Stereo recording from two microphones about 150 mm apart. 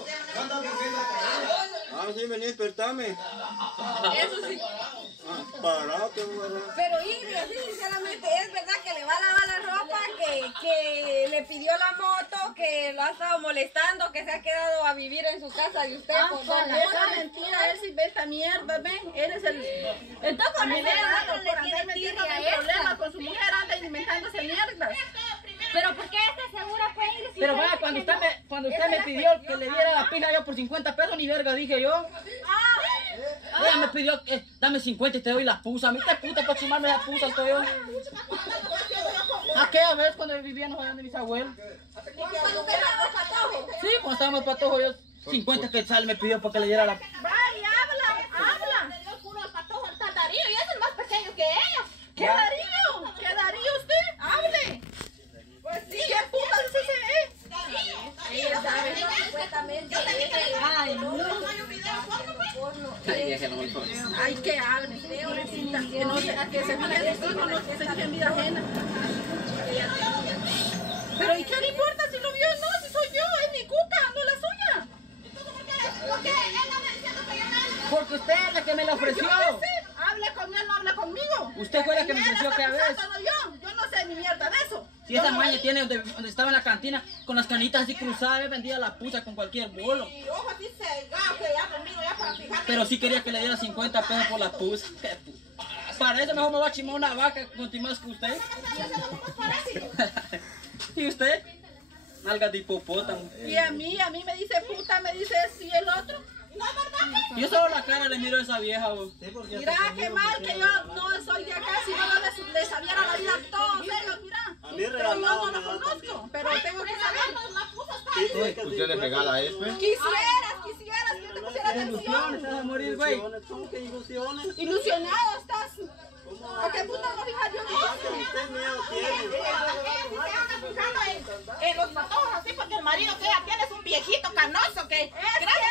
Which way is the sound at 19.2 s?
15° right (ahead or behind).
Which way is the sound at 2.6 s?
20° right (ahead or behind).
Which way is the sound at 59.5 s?
20° right (ahead or behind).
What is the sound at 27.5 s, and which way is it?
A woman's voice, 15° right (ahead or behind).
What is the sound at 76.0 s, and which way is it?
Children playing, 20° right (ahead or behind).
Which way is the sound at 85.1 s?
20° right (ahead or behind).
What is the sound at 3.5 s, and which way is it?
Speech, 35° right (ahead or behind).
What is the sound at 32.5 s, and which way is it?
Chuckle, 20° left (ahead or behind).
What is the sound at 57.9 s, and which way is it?
Children playing, 25° right (ahead or behind).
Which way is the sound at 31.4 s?
20° left (ahead or behind).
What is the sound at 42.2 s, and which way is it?
A woman's voice, 20° left (ahead or behind).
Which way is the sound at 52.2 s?
40° right (ahead or behind).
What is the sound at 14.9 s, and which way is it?
A woman's voice, 20° left (ahead or behind).